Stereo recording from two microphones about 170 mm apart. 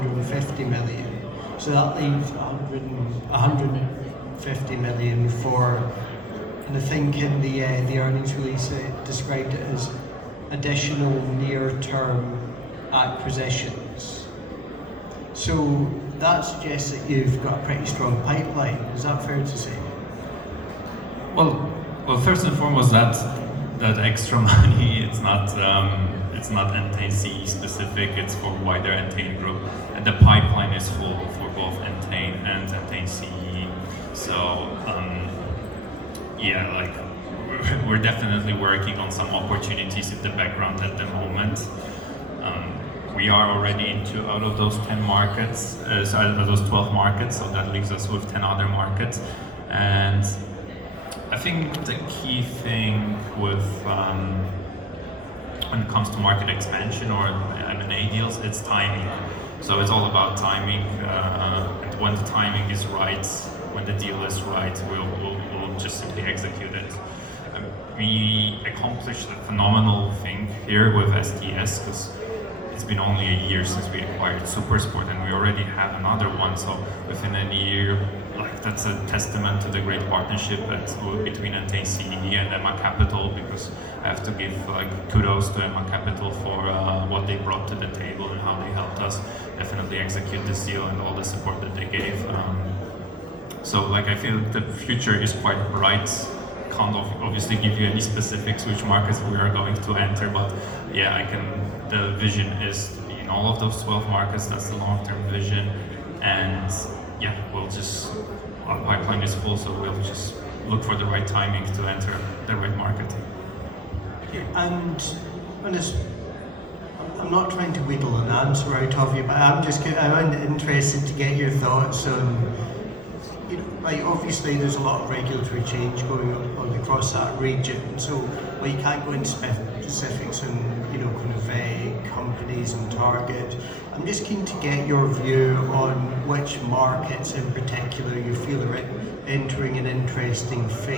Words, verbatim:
over fifty million. So that leaves one hundred fifty million for, and I think in the uh, the earnings release it described it as additional near-term acquisitions. So that suggests that you've got a pretty strong pipeline. Is that fair to say? Well, well, first and foremost, that that extra money, it's not um, it's not Entain C E specific. It's for wider Entain group, and the pipeline is full for both Entain and Entain C E. So um, yeah, like we're, we're definitely working on some opportunities in the background at the moment. Um, we are already into out of those ten markets, uh, so out of those twelve markets. So that leaves us with ten other markets, and I think the key thing with um, when it comes to market expansion or M and A deals, it's timing. So it's all about timing, uh, and when the timing is right, when the deal is right, we'll, we'll, we'll just simply execute it. Um, we accomplished a phenomenal thing here with S T S because it's been only a year since we acquired Supersport, and we already have another one. So within a year, like that's a testament to the great partnership that's between Entain C E and Emma Capital, because I have to give like kudos to Emma Capital for uh, what they brought to the table and how they helped us definitely execute this deal and all the support that they gave. Um, so like I feel the future is quite bright. Can't obviously give you any specifics which markets we are going to enter, but yeah, I can. The vision is to be in all of those twelve markets. That's the long-term vision, and yeah, we'll just, our pipeline is full, so we'll just look for the right timing to enter the right market. And honest, I'm not trying to wheedle an answer out of you, but I'm just I'm interested to get your thoughts on, you know, like obviously there's a lot of regulatory change going on across that region, so well, you can't go into specifics on, you know, kind of uh, companies and targets. I'm just keen to get your view on which markets in particular you feel are entering an interesting phase.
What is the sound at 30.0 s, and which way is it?
A man's voice, 55° right (ahead or behind).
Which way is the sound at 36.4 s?
55° right (ahead or behind).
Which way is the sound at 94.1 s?
55° right (ahead or behind).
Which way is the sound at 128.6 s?
50° right (ahead or behind).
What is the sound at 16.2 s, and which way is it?
A man's voice, 55° right (ahead or behind).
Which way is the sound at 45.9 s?
60° right (ahead or behind).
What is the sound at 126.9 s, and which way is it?
Speech, 50° right (ahead or behind).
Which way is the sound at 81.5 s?
55° right (ahead or behind).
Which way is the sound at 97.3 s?
55° right (ahead or behind).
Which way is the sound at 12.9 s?
55° right (ahead or behind).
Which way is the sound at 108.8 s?
55° right (ahead or behind).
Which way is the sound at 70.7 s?
55° right (ahead or behind).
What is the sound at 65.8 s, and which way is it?
Speech, 55° right (ahead or behind).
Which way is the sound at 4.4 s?
60° right (ahead or behind).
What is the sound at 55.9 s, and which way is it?
A man's voice, 55° right (ahead or behind).